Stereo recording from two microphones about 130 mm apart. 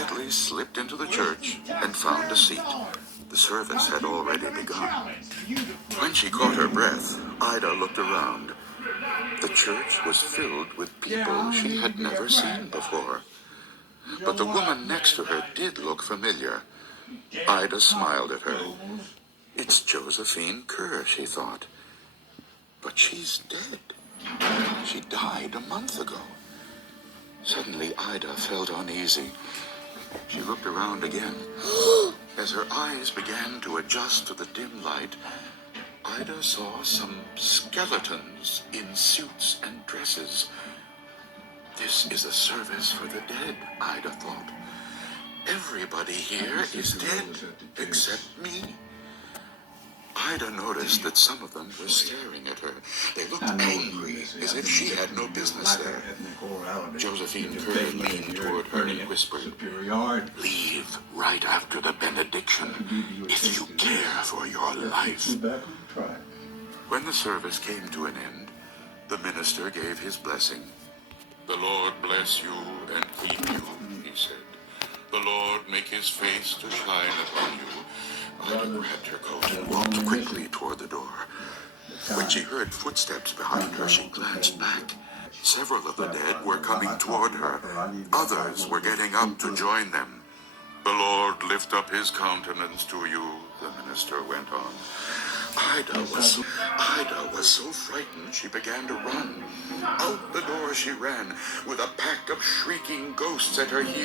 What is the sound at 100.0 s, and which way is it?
Speech, 25° right (ahead or behind).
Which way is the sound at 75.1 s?
50° right (ahead or behind).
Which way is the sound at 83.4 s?
30° left (ahead or behind).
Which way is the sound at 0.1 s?
Centre (ahead or behind).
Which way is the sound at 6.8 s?
20° left (ahead or behind).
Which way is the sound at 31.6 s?
45° right (ahead or behind).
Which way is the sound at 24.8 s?
Centre (ahead or behind).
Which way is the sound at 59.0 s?
50° right (ahead or behind).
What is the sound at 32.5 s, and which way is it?
Speech, 20° right (ahead or behind).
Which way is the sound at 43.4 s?
35° right (ahead or behind).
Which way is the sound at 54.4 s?
70° right (ahead or behind).